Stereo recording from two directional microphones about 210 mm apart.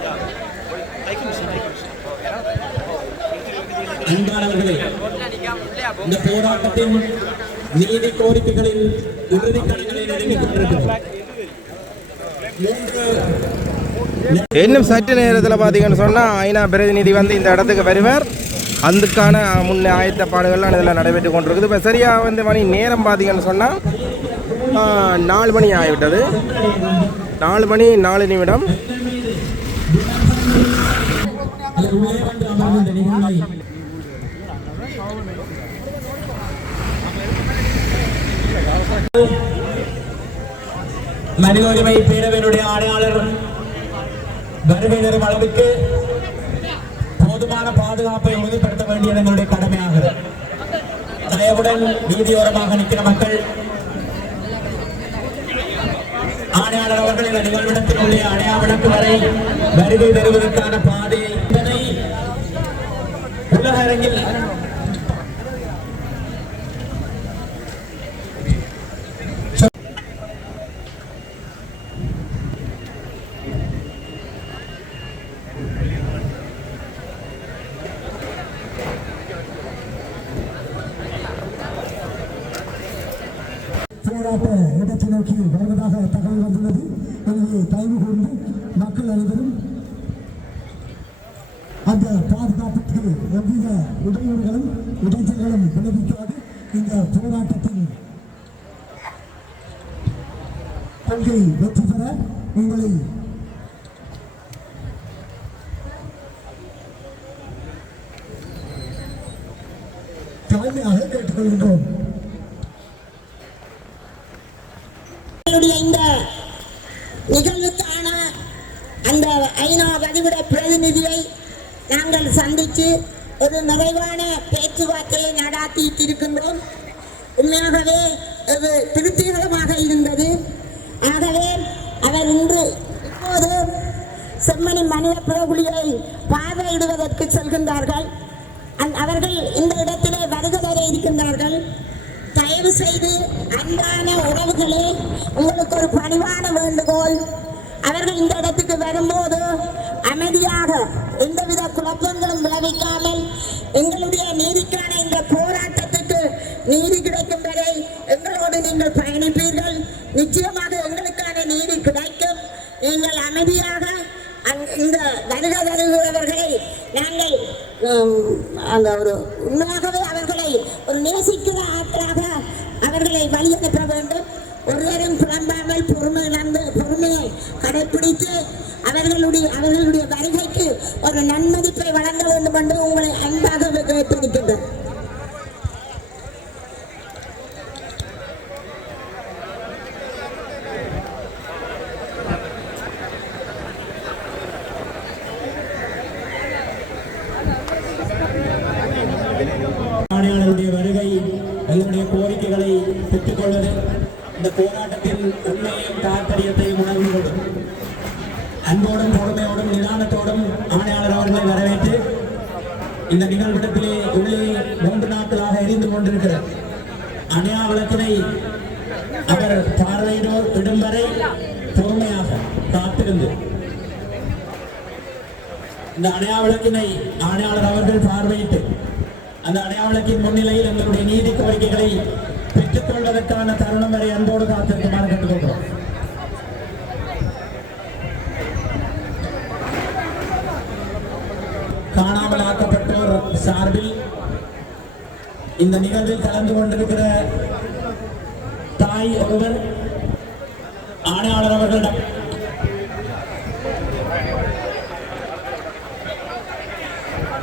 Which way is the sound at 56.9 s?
15° right (ahead or behind).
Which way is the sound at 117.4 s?
30° left (ahead or behind).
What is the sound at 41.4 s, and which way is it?
A man's voice, 15° right (ahead or behind).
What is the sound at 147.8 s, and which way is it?
A man's voice, centre (ahead or behind).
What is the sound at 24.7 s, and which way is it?
A man's voice, 20° right (ahead or behind).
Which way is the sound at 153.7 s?
30° right (ahead or behind).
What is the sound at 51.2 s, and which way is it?
A man's voice, 15° right (ahead or behind).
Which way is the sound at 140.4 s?
15° left (ahead or behind).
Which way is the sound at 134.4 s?
10° left (ahead or behind).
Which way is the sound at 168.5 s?
5° right (ahead or behind).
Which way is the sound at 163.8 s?
55° right (ahead or behind).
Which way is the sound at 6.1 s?
50° right (ahead or behind).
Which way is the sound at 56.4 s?
10° right (ahead or behind).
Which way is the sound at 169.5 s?
15° left (ahead or behind).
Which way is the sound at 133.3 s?
15° left (ahead or behind).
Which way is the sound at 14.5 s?
5° right (ahead or behind).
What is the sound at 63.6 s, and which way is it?
A man's voice, 15° right (ahead or behind).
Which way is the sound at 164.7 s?
55° right (ahead or behind).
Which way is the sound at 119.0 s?
35° left (ahead or behind).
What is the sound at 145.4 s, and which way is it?
Speech, 15° left (ahead or behind).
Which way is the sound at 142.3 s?
55° left (ahead or behind).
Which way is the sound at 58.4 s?
15° right (ahead or behind).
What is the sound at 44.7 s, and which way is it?
A man's voice, 15° right (ahead or behind).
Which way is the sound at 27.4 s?
10° right (ahead or behind).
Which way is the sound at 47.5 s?
15° right (ahead or behind).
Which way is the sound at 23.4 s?
10° left (ahead or behind).